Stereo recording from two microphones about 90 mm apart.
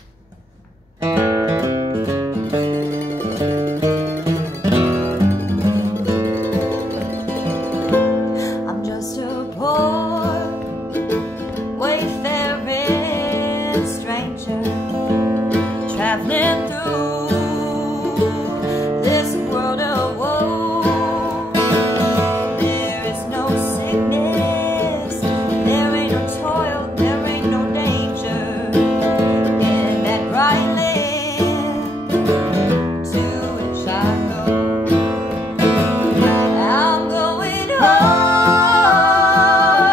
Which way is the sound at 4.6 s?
40° right (ahead or behind).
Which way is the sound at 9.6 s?
35° left (ahead or behind).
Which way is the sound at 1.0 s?
30° right (ahead or behind).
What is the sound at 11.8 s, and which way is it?
Music, 30° left (ahead or behind).